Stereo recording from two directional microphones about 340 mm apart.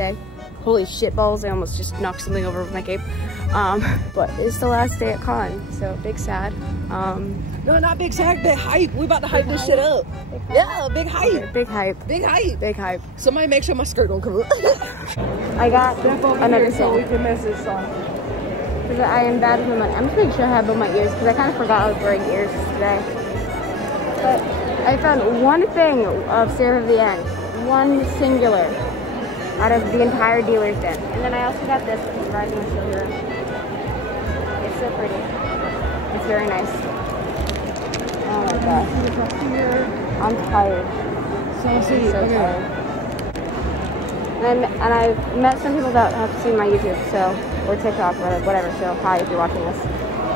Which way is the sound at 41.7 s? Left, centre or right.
Right.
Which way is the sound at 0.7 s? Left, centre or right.
Centre.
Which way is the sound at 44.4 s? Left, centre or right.
Centre.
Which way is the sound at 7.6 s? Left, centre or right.
Right.